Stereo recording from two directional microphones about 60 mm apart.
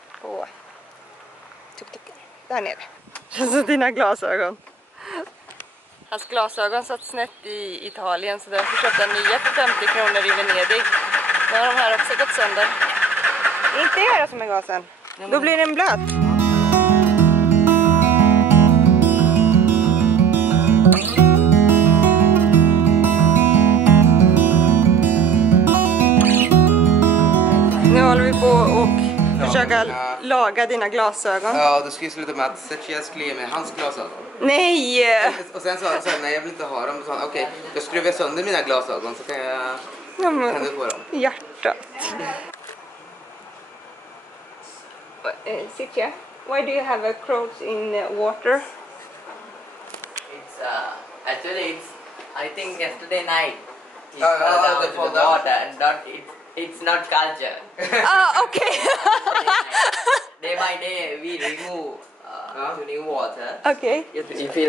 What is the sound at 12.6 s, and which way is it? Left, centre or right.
Vehicle, left.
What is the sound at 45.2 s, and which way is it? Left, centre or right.
A woman's voice, centre.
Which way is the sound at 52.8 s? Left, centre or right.
Left.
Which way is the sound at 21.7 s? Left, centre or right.
Right.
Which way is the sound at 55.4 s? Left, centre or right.
Left.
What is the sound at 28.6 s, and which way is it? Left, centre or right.
Music, right.